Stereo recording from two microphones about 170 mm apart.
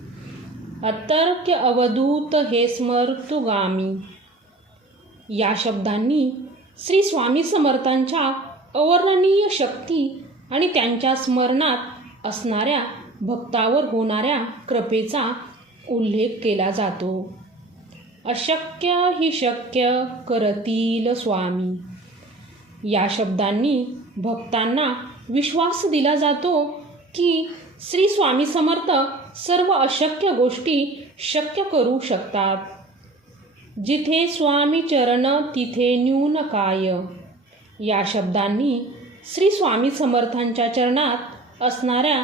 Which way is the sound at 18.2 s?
35° right (ahead or behind).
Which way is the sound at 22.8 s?
35° right (ahead or behind).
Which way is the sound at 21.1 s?
35° right (ahead or behind).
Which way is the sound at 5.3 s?
35° right (ahead or behind).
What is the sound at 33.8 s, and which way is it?
A woman's voice, 35° right (ahead or behind).